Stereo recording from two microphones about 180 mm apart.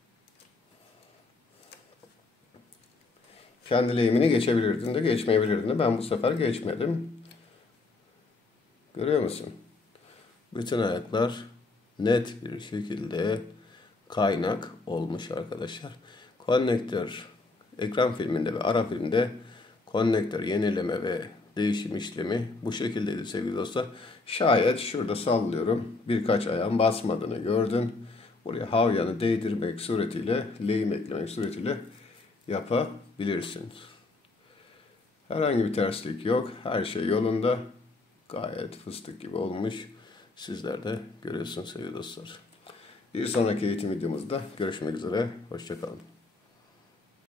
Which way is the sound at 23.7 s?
25° left (ahead or behind).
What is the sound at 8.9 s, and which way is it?
Speech, 35° left (ahead or behind).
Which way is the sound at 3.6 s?
30° left (ahead or behind).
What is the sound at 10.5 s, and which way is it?
Speech, 25° left (ahead or behind).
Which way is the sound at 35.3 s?
35° left (ahead or behind).